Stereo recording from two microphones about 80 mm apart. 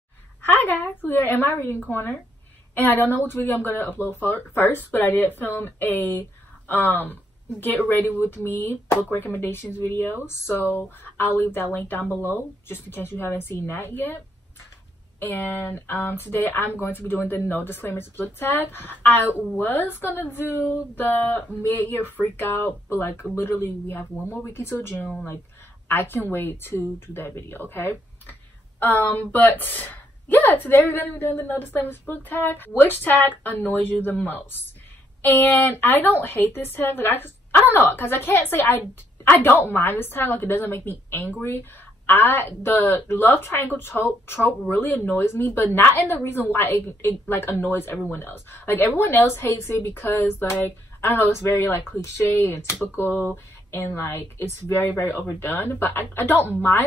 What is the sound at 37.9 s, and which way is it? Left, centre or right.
Speech, left.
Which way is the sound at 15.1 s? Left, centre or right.
Left.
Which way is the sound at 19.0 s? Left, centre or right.
Left.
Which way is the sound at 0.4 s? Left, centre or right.
Left.